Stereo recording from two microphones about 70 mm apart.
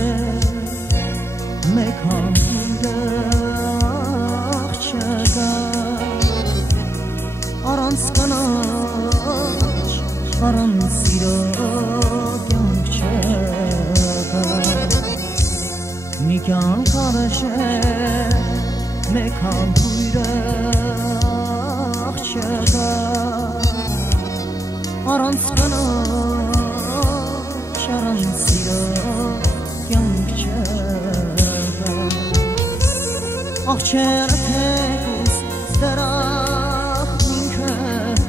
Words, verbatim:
Mekan karşı, mekan kuyruq çıkar. Aran sıkana, şaran sirak yanık çıkar. Ah çertek uz, derak minke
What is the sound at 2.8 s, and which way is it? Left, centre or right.
Music, left.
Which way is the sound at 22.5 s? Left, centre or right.
Left.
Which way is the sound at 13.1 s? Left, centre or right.
Left.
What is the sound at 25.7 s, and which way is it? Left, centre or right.
Music, left.